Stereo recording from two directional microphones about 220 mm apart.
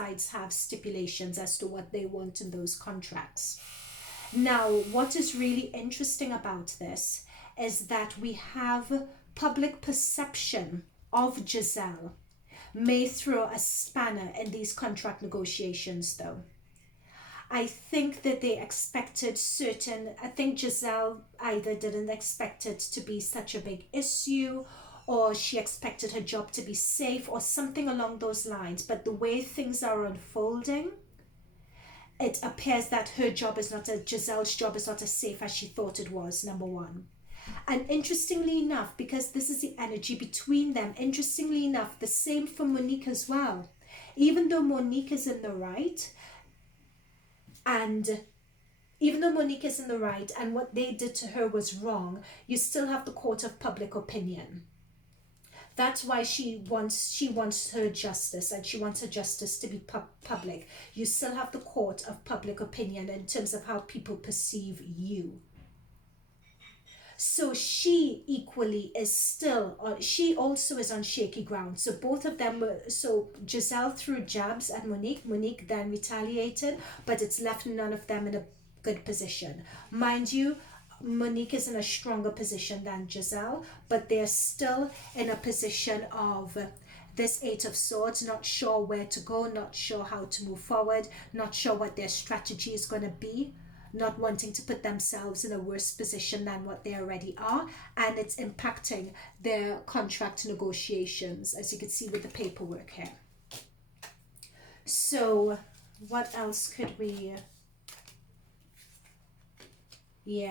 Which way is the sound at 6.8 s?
40° left (ahead or behind).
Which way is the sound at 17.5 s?
40° left (ahead or behind).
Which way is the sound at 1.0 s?
40° left (ahead or behind).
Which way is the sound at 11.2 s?
40° left (ahead or behind).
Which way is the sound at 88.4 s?
40° left (ahead or behind).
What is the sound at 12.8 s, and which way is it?
Speech, 40° left (ahead or behind).